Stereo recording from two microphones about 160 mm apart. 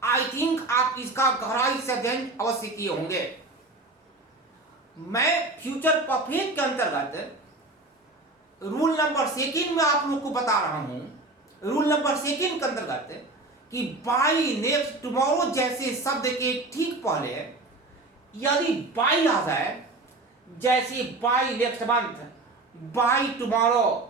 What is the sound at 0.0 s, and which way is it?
A woman's voice, 15° left (ahead or behind).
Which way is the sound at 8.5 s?
20° left (ahead or behind).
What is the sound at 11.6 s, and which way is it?
A woman's voice, 20° left (ahead or behind).